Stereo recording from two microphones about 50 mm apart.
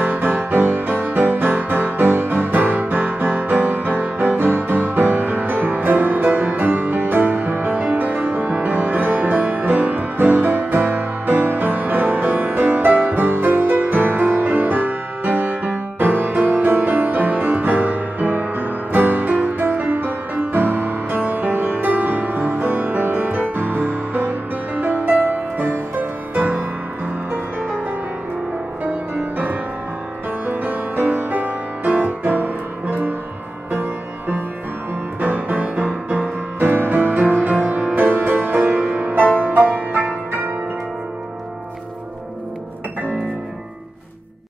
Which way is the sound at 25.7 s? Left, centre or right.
Right.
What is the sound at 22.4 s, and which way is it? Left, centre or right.
Music, right.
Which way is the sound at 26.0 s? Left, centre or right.
Right.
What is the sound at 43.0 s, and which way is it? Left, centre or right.
Music, right.